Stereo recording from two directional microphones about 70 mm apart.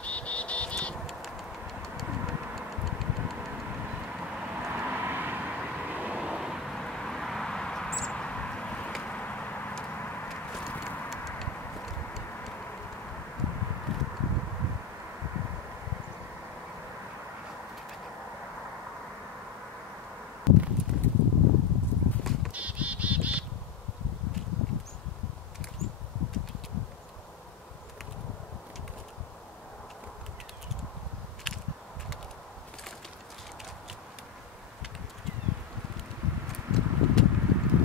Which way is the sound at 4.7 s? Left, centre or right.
Right.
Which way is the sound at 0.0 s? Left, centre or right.
Centre.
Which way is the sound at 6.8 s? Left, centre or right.
Centre.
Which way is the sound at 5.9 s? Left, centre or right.
Centre.